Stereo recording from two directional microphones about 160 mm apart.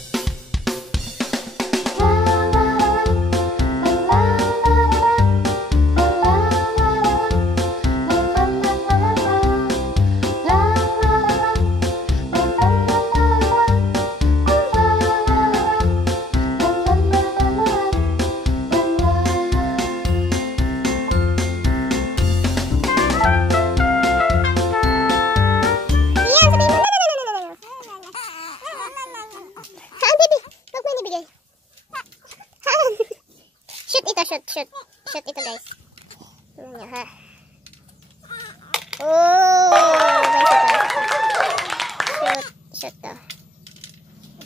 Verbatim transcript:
Shoot, shoot. Shoot ito, guys. Tingnan nyo, ha. Oh! Shoot, shoot to.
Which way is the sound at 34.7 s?
30° left (ahead or behind).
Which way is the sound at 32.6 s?
15° right (ahead or behind).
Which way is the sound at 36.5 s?
5° right (ahead or behind).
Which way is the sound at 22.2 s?
Centre (ahead or behind).